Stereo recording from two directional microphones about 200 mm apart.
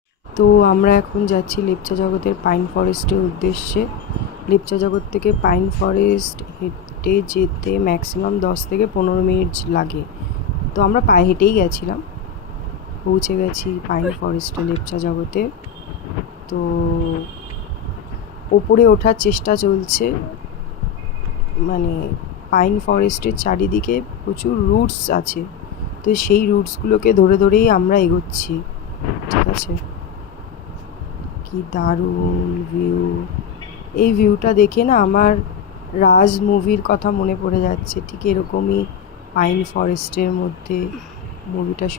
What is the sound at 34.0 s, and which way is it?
Speech, 45° left (ahead or behind).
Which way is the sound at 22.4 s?
45° left (ahead or behind).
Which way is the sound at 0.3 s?
45° left (ahead or behind).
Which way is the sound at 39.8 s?
45° left (ahead or behind).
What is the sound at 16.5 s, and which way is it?
Speech, 45° left (ahead or behind).